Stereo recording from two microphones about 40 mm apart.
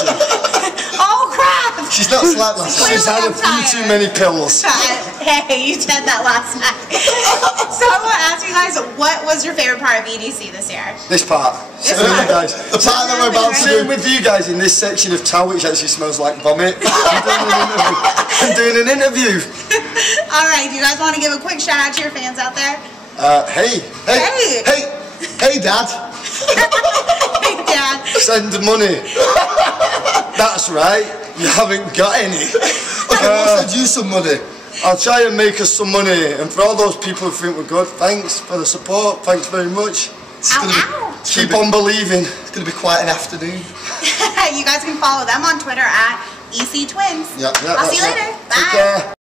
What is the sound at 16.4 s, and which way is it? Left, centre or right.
A man's voice, centre.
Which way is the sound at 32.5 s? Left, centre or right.
Centre.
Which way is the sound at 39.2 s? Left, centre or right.
Centre.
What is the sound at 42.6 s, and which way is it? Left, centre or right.
A woman's voice, centre.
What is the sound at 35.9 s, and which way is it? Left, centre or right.
A man's voice, centre.